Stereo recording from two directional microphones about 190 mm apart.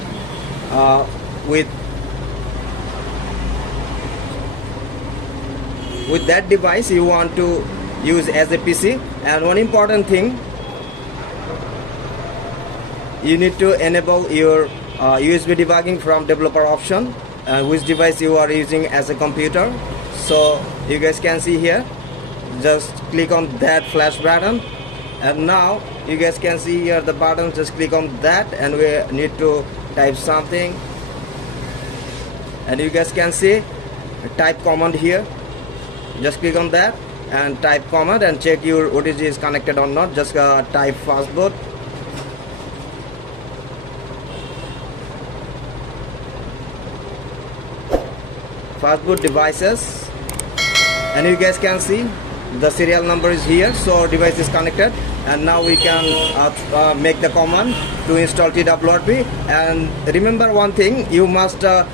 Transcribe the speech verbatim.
uh, with with that device you want to use as a P C. And one important thing, you need to enable your uh, U S B debugging from developer option, uh, which device you are using as a computer. So you guys can see here, just click on that flash button, and now you guys can see here the button, just click on that and we need to type something, and you guys can see type command here. Just click on that and type command and check your O T G is connected or not. Just uh, type fastboot. Fastboot devices, and you guys can see the serial number is here, so device is connected. And now we can uh, uh, make the command to install T W R P. And remember one thing, you must uh,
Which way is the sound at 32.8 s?
60° left (ahead or behind).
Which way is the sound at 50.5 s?
Centre (ahead or behind).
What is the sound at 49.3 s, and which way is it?
Speech, 60° left (ahead or behind).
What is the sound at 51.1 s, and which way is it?
Speech, 60° left (ahead or behind).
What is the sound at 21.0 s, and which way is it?
Speech, 60° left (ahead or behind).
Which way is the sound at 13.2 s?
60° left (ahead or behind).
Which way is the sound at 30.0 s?
60° left (ahead or behind).